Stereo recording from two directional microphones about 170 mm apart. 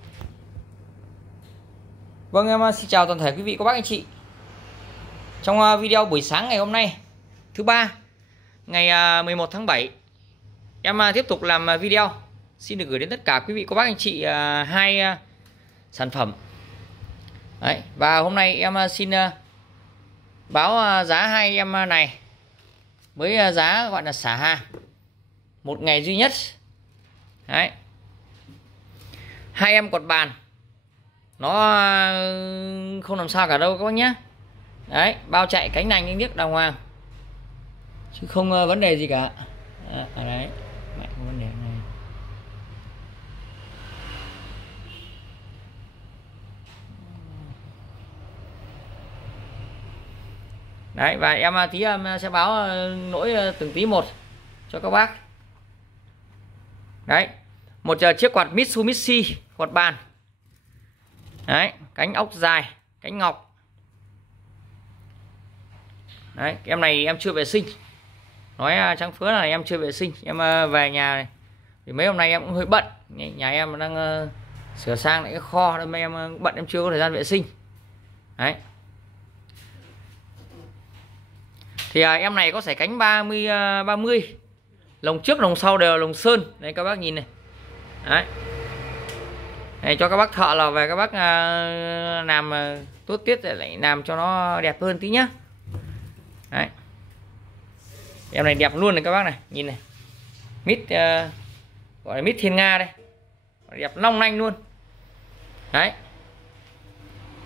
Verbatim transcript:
Vâng, em xin chào toàn thể quý vị, các bác, anh chị. Trong video buổi sáng ngày hôm nay, thứ ba, ngày mười một tháng bảy, em tiếp tục làm video xin được gửi đến tất cả quý vị, các bác, anh chị hai sản phẩm. Đấy, và hôm nay em xin báo giá hai em này với giá gọi là xả hàng một ngày duy nhất. Đấy, hai em quạt bàn nó không làm sao cả đâu các bác nhé. Đấy, bao chạy cánh nành anh biết đàng hoàng chứ không vấn đề gì cả. À, đấy, mẹ có vấn đề này. Đấy, và em tí em sẽ báo lỗi từng tí một cho các bác. Đấy, một chiếc quạt Mitsubishi quạt bàn. Đấy, cánh ốc dài, cánh ngọc. Đấy, em này em chưa vệ sinh. Nói trắng phớ là em chưa vệ sinh. Em về nhà này thì mấy hôm nay em cũng hơi bận. Nhà em đang uh, sửa sang lại cái kho, nên em bận, em chưa có thời gian vệ sinh. Đấy. Thì uh, em này có sải cánh ba mươi, uh, ba mươi. Lồng trước lồng sau đều là lồng sơn. Đấy các bác nhìn này. Đấy. Này, cho các bác thợ là về các bác uh, làm uh, tốt tiết để lại làm cho nó đẹp hơn tí nhá. Đấy, em này đẹp luôn này các bác này, nhìn này, mít uh, gọi là mít thiên nga đây, đẹp long lanh luôn. Đấy,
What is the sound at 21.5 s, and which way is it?
Speech, 15° left (ahead or behind).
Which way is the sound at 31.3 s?
15° left (ahead or behind).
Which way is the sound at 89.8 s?
10° left (ahead or behind).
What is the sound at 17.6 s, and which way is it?
Speech, 20° left (ahead or behind).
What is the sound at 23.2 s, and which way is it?
Speech, 25° left (ahead or behind).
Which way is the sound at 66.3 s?
5° left (ahead or behind).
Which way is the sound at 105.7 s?
15° left (ahead or behind).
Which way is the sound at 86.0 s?
10° left (ahead or behind).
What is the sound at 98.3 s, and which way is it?
Speech, 5° left (ahead or behind).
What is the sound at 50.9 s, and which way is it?
Speech, 10° left (ahead or behind).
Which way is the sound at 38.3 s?
50° left (ahead or behind).